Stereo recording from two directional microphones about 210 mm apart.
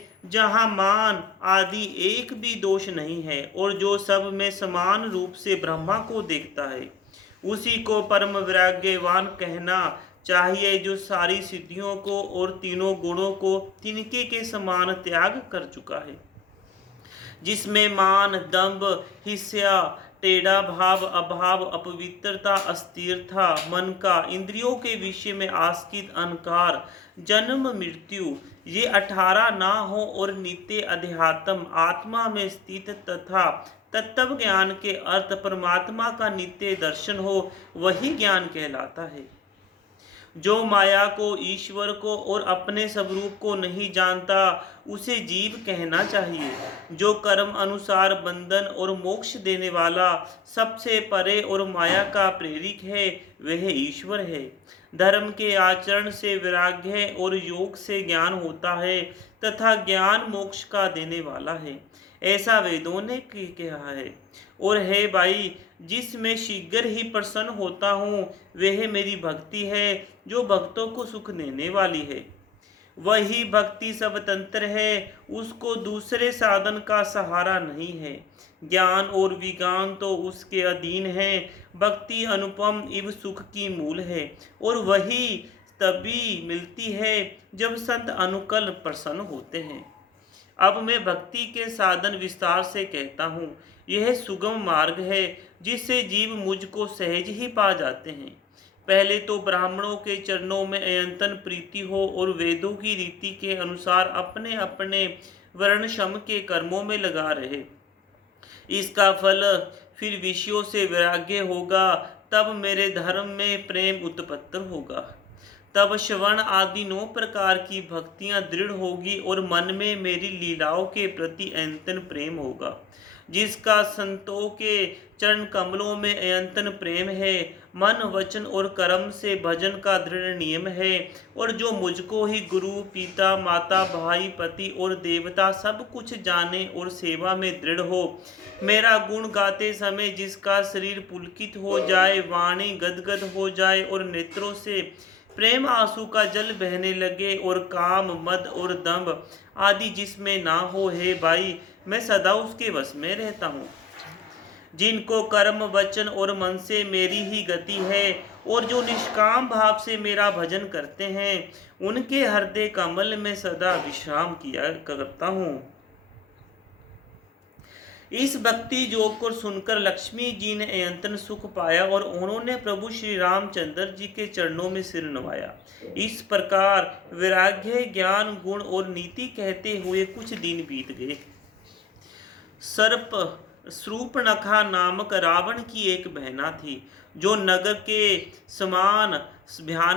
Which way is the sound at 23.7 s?
15° right (ahead or behind).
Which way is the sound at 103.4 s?
20° right (ahead or behind).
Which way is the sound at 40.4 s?
15° right (ahead or behind).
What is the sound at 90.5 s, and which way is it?
Speech, 20° right (ahead or behind).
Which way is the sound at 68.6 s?
15° right (ahead or behind).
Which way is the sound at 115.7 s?
20° right (ahead or behind).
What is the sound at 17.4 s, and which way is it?
A man's voice, 20° right (ahead or behind).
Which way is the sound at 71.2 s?
15° right (ahead or behind).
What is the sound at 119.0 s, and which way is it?
Speech, 15° right (ahead or behind).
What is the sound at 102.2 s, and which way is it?
Speech, 20° right (ahead or behind).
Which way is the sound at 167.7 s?
15° right (ahead or behind).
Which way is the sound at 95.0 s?
20° right (ahead or behind).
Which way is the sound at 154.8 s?
15° right (ahead or behind).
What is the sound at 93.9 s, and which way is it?
Speech, 20° right (ahead or behind).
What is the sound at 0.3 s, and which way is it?
A man's voice, 15° right (ahead or behind).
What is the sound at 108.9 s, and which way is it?
Speech, 20° right (ahead or behind).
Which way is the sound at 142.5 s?
15° right (ahead or behind).